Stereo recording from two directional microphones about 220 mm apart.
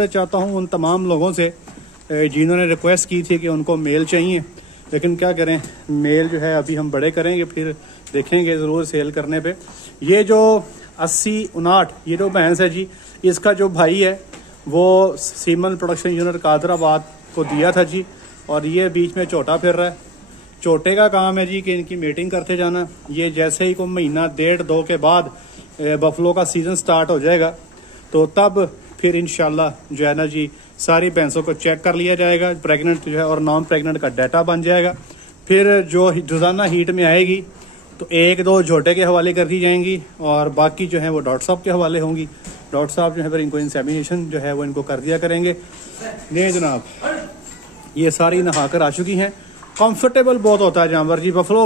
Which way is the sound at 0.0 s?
25° left (ahead or behind).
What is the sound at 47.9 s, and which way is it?
A man's voice, 25° left (ahead or behind).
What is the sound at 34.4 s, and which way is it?
A man's voice, 20° left (ahead or behind).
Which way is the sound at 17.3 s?
20° left (ahead or behind).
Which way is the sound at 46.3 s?
35° left (ahead or behind).